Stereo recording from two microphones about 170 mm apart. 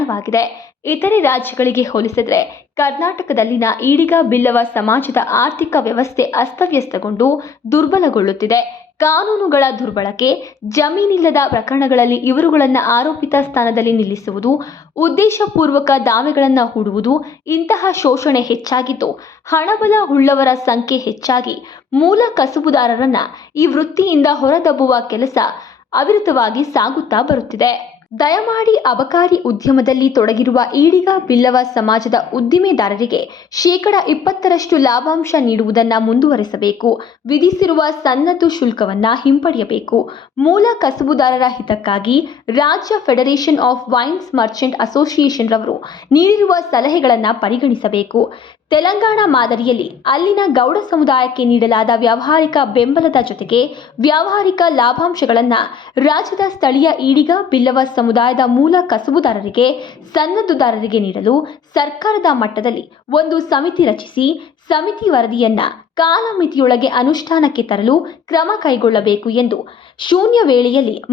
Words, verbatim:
ವಾಗಿದೆ. ಇತರೆ ರಾಜ್ಯಗಳಿಗೆ ಹೋಲಿಸಿದರೆ ಕರ್ನಾಟಕದಲ್ಲಿನ ಈಡಿಗ ಬಿಲ್ಲವ ಸಮಾಜದ ಆರ್ಥಿಕ ವ್ಯವಸ್ಥೆ ಅಸ್ತವ್ಯಸ್ತಗೊಂಡು ದುರ್ಬಲಗೊಳ್ಳುತ್ತಿದೆ. ಕಾನೂನುಗಳ ದುರ್ಬಳಕೆ, ಜಮೀನಿಲ್ಲದ ಪ್ರಕರಣಗಳಲ್ಲಿ ಇವರುಗಳನ್ನು ಆರೋಪಿತ ಸ್ಥಾನದಲ್ಲಿ ನಿಲ್ಲಿಸುವುದು, ಉದ್ದೇಶಪೂರ್ವಕ ದಾವೆಗಳನ್ನು ಹೂಡುವುದು ಇಂತಹ ಶೋಷಣೆ ಹೆಚ್ಚಾಗಿದ್ದು, ಹಣಬಲ ಉಳ್ಳವರ ಸಂಖ್ಯೆ ಹೆಚ್ಚಾಗಿ ಮೂಲ ಕಸುಬುದಾರರನ್ನ ಈ ವೃತ್ತಿಯಿಂದ ಹೊರದಬ್ಬುವ ಕೆಲಸ ಅವಿರತವಾಗಿ ಸಾಗುತ್ತಾ ಬರುತ್ತಿದೆ. ದಯಮಾಡಿ ಅಬಕಾರಿ ಉದ್ಯಮದಲ್ಲಿ ತೊಡಗಿರುವ ಈಡಿಗ ಬಿಲ್ಲವ ಸಮಾಜದ ಉದ್ದಿಮೆದಾರರಿಗೆ ಶೇಕಡ ಇಪ್ಪತ್ತರಷ್ಟು ಲಾಭಾಂಶ ನೀಡುವುದನ್ನು ಮುಂದುವರೆಸಬೇಕು. ವಿಧಿಸಿರುವ ಸನ್ನದ್ದು ಶುಲ್ಕವನ್ನು ಹಿಂಪಡೆಯಬೇಕು. ಮೂಲ ಕಸುಬುದಾರರ ಹಿತಕ್ಕಾಗಿ ರಾಜ್ಯ federation of veins Merchant association ರವರು ನೀಡಿರುವ ಸಲಹೆಗಳನ್ನು ಪರಿಗಣಿಸಬೇಕು. ತೆಲಂಗಾಣ ಮಾದರಿಯಲ್ಲಿ ಅಲ್ಲಿನ ಗೌಡ ಸಮುದಾಯಕ್ಕೆ ನೀಡಲಾದ ವ್ಯಾವಹಾರಿಕ ಬೆಂಬಲದ ಜೊತೆಗೆ ವ್ಯಾವಹಾರಿಕ ಲಾಭಾಂಶಗಳನ್ನು ರಾಜ್ಯದ ಸ್ಥಳೀಯ ಈಡಿಗ ಬಿಲ್ಲವ ಸಮುದಾಯದ ಮೂಲ ಕಸುಬುದಾರರಿಗೆ, ಸನ್ನದ್ದುದಾರರಿಗೆ ನೀಡಲು ಸರ್ಕಾರದ ಮಟ್ಟದಲ್ಲಿ ಒಂದು ಸಮಿತಿ ರಚಿಸಿ ಸಮಿತಿ ವರದಿಯನ್ನ ಕಾಲಮಿತಿಯೊಳಗೆ ಅನುಷ್ಠಾನಕ್ಕೆ ತರಲು ಕ್ರಮ ಕೈಗೊಳ್ಳಬೇಕು ಎಂದು ಶೂನ್ಯ ವೇಳೆಯಲ್ಲಿ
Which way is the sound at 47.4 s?
30° left (ahead or behind).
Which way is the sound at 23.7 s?
20° left (ahead or behind).